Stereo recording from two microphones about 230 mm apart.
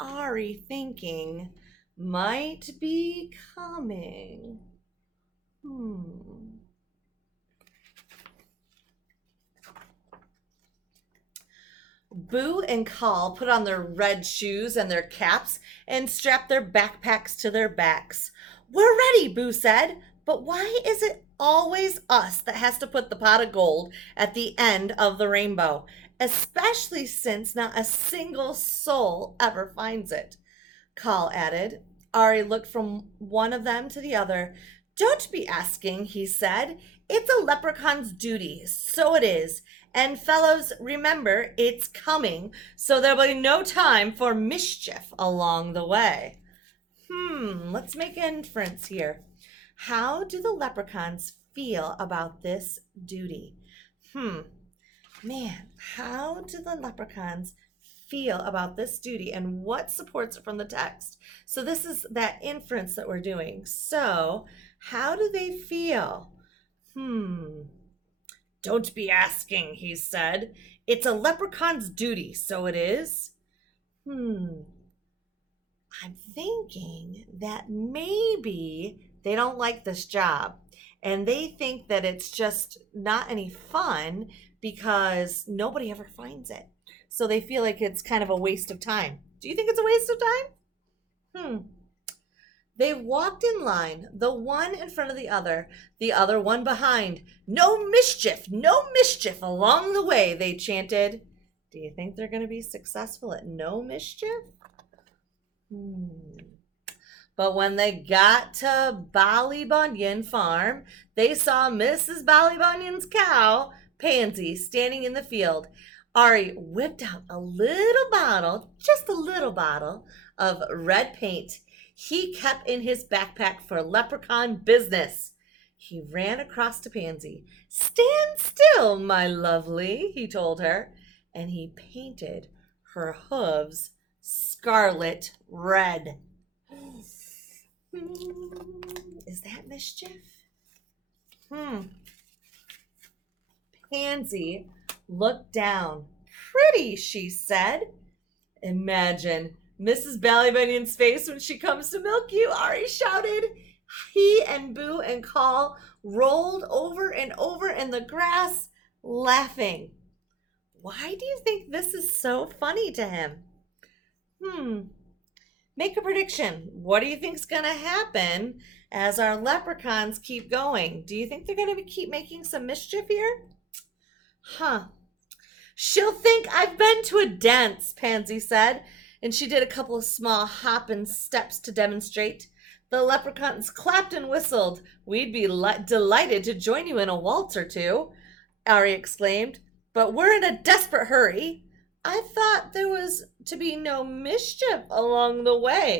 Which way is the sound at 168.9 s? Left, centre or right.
Centre.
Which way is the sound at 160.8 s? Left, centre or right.
Centre.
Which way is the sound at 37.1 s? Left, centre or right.
Centre.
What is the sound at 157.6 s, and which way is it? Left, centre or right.
Speech, centre.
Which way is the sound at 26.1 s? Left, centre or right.
Centre.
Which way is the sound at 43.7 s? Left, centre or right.
Centre.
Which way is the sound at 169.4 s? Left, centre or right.
Centre.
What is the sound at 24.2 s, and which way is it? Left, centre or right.
A woman's voice, centre.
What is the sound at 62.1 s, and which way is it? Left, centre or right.
Speech, centre.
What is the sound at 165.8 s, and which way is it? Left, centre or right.
Speech, centre.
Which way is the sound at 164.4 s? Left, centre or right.
Centre.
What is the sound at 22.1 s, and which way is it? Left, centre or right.
A woman's voice, centre.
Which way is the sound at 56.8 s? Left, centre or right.
Centre.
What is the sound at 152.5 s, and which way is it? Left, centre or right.
Whimper, centre.